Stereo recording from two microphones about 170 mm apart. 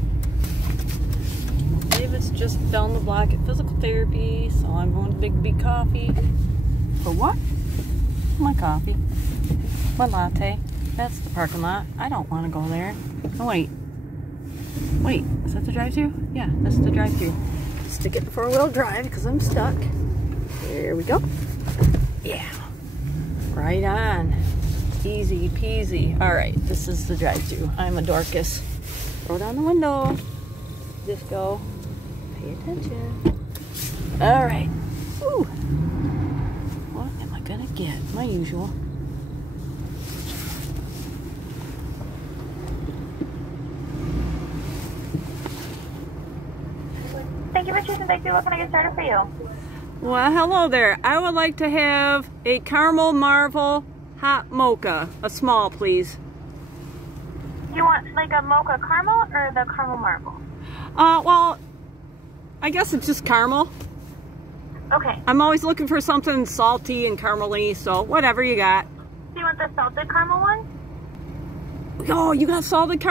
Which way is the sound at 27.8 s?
35° right (ahead or behind).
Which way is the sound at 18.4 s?
10° left (ahead or behind).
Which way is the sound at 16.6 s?
5° left (ahead or behind).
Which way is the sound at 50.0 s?
10° right (ahead or behind).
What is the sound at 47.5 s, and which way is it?
Speech, 45° right (ahead or behind).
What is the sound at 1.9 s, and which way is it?
Vehicle, 15° right (ahead or behind).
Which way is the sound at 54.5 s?
20° right (ahead or behind).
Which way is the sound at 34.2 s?
5° right (ahead or behind).